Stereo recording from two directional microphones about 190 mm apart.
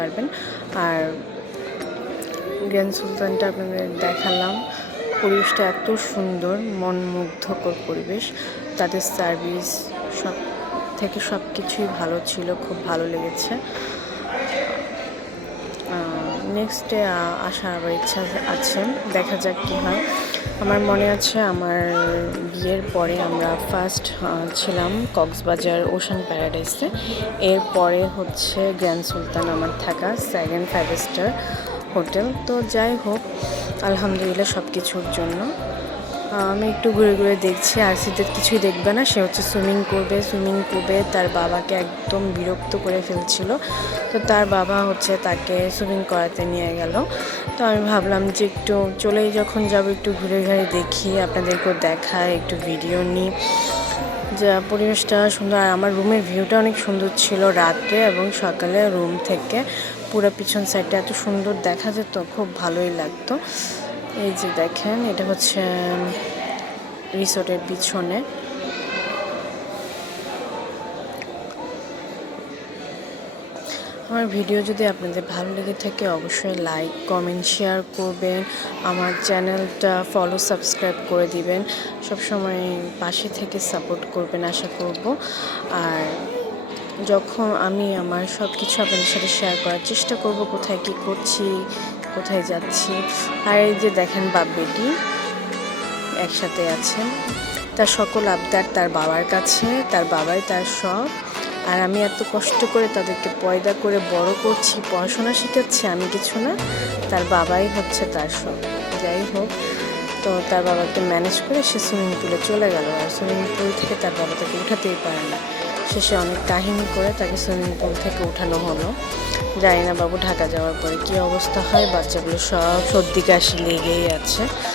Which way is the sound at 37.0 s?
10° left (ahead or behind).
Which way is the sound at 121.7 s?
30° left (ahead or behind).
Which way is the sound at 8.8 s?
15° left (ahead or behind).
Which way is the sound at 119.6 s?
20° left (ahead or behind).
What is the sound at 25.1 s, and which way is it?
Speech, 30° left (ahead or behind).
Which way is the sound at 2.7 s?
10° left (ahead or behind).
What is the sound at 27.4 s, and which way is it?
Speech, 20° left (ahead or behind).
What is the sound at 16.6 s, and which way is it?
A woman's voice, 15° left (ahead or behind).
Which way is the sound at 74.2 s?
15° left (ahead or behind).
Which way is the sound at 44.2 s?
15° left (ahead or behind).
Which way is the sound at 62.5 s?
15° left (ahead or behind).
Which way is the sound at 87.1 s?
20° left (ahead or behind).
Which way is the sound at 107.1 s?
20° left (ahead or behind).